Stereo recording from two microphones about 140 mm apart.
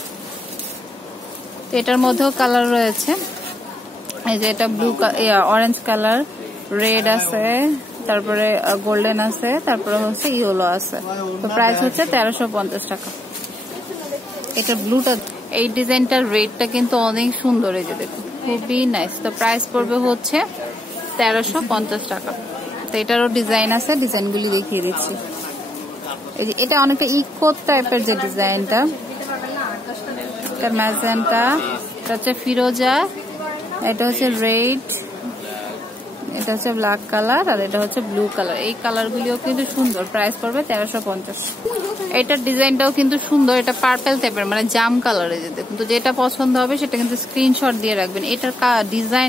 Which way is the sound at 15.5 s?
10° right (ahead or behind).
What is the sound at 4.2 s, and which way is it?
Speech, 10° right (ahead or behind).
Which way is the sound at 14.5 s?
20° right (ahead or behind).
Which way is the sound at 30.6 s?
15° right (ahead or behind).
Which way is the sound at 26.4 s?
20° right (ahead or behind).